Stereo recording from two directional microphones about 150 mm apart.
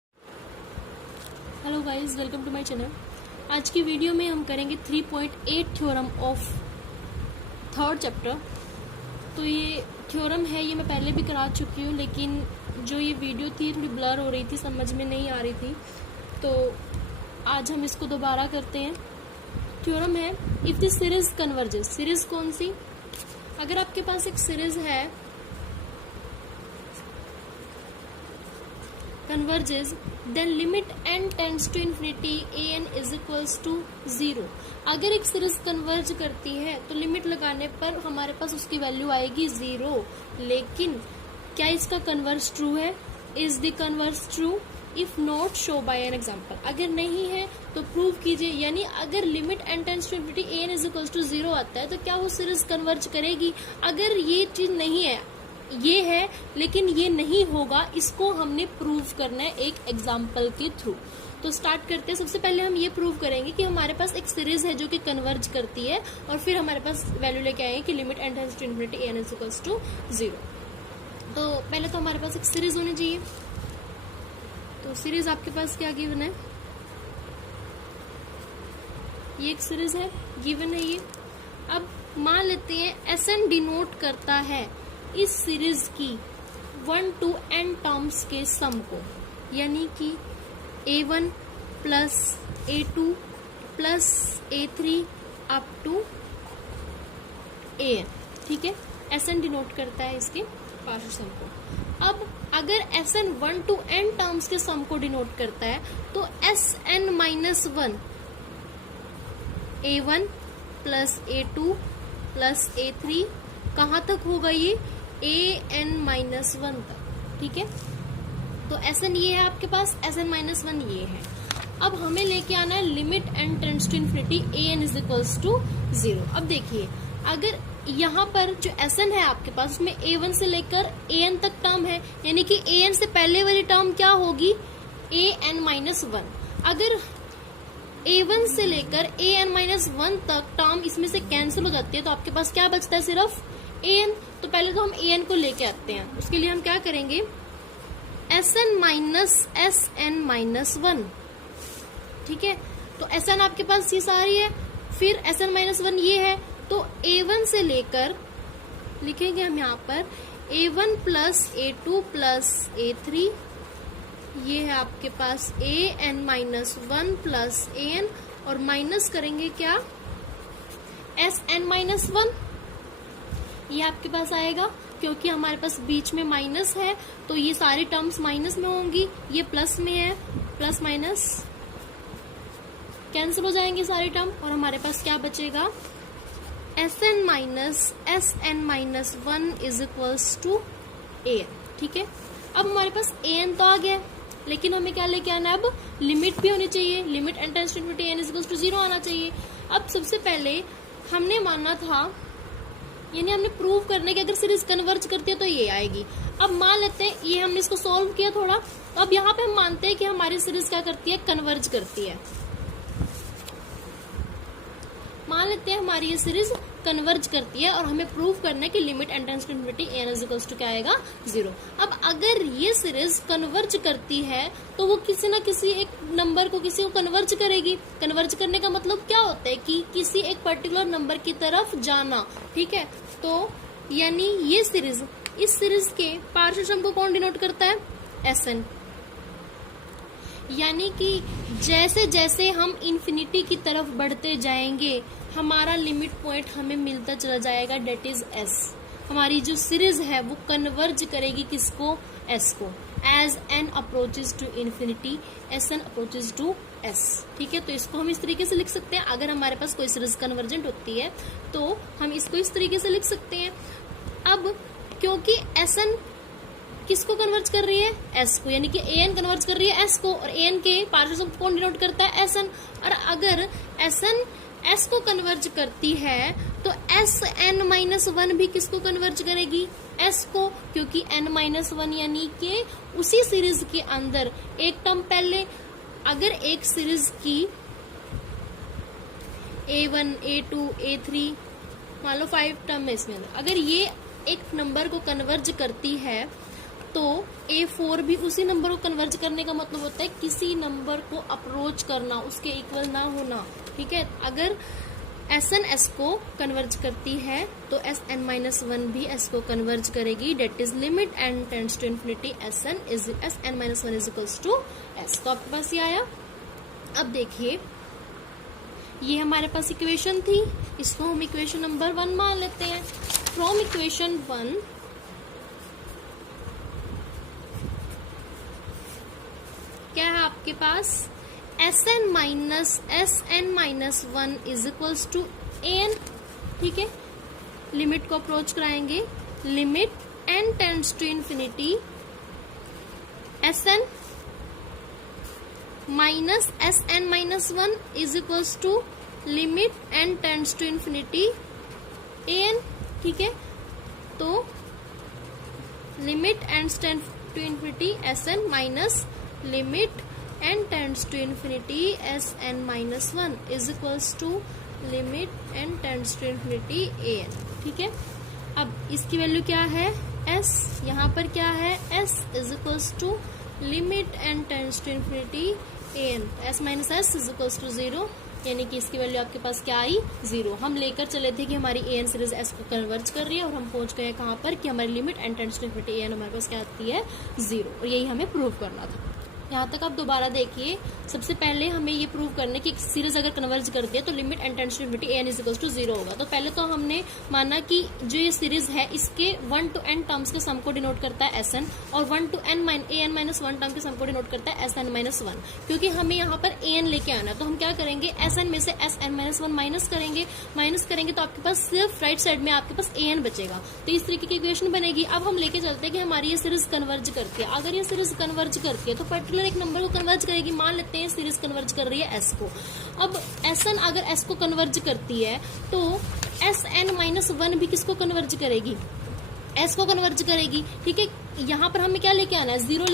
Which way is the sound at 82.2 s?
60° left (ahead or behind).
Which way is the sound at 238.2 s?
50° left (ahead or behind).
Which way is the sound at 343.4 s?
55° left (ahead or behind).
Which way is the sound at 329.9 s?
60° left (ahead or behind).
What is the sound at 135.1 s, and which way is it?
A woman's voice, 40° left (ahead or behind).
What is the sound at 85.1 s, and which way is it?
A woman's voice, 45° left (ahead or behind).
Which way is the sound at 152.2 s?
55° left (ahead or behind).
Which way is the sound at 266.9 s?
50° left (ahead or behind).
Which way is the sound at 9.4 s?
40° left (ahead or behind).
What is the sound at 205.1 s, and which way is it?
A woman's voice, 45° left (ahead or behind).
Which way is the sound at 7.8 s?
35° left (ahead or behind).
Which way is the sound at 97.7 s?
50° left (ahead or behind).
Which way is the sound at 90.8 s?
60° left (ahead or behind).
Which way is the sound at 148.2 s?
65° left (ahead or behind).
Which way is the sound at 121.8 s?
40° left (ahead or behind).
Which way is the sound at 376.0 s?
50° left (ahead or behind).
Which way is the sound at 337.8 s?
60° left (ahead or behind).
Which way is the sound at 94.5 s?
60° left (ahead or behind).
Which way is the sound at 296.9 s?
55° left (ahead or behind).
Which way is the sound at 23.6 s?
40° left (ahead or behind).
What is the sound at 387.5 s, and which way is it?
A woman's voice, 40° left (ahead or behind).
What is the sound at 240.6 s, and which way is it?
Speech, 45° left (ahead or behind).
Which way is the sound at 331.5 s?
55° left (ahead or behind).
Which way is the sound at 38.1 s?
35° left (ahead or behind).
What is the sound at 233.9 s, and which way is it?
A woman's voice, 55° left (ahead or behind).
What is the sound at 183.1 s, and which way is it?
A woman's voice, 40° left (ahead or behind).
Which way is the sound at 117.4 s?
45° left (ahead or behind).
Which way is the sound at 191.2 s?
45° left (ahead or behind).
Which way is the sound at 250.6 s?
45° left (ahead or behind).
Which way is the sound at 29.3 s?
50° left (ahead or behind).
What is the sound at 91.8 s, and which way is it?
Speech, 60° left (ahead or behind).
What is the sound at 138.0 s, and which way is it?
A woman's voice, 55° left (ahead or behind).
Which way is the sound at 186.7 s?
65° left (ahead or behind).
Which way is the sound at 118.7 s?
55° left (ahead or behind).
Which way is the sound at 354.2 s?
60° left (ahead or behind).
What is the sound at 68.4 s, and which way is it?
A woman's voice, 50° left (ahead or behind).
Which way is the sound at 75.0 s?
60° left (ahead or behind).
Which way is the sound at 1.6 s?
35° left (ahead or behind).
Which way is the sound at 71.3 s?
45° left (ahead or behind).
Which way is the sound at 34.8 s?
35° left (ahead or behind).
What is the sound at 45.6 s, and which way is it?
A woman's voice, 45° left (ahead or behind).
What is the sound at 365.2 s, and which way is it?
Speech, 55° left (ahead or behind).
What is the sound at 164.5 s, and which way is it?
A woman's voice, 60° left (ahead or behind).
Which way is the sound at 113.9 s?
60° left (ahead or behind).